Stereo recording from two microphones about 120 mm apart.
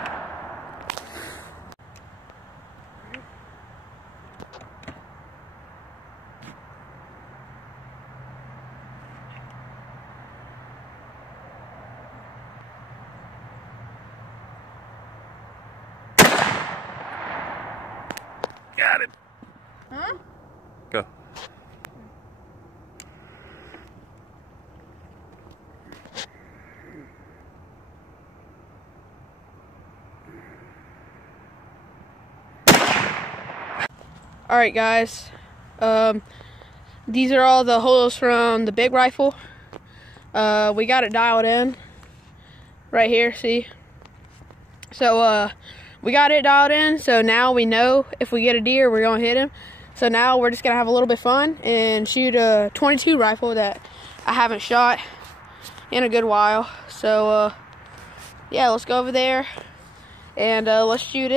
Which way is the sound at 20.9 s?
20° left (ahead or behind).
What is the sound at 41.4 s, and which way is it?
Speech, 25° left (ahead or behind).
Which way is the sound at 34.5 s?
Centre (ahead or behind).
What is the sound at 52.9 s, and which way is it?
Speech, 40° left (ahead or behind).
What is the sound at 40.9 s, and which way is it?
Speech, 10° left (ahead or behind).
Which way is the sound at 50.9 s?
35° left (ahead or behind).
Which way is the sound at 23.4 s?
25° left (ahead or behind).